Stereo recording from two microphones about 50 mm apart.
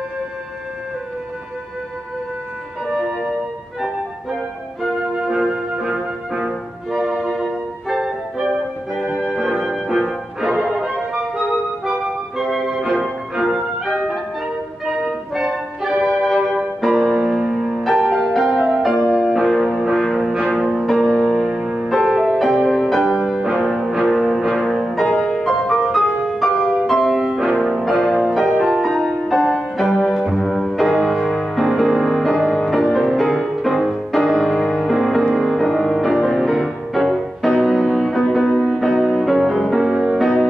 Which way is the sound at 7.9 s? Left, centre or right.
Centre.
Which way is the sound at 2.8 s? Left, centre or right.
Centre.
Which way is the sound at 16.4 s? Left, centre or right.
Centre.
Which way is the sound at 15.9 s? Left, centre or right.
Right.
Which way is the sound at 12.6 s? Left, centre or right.
Centre.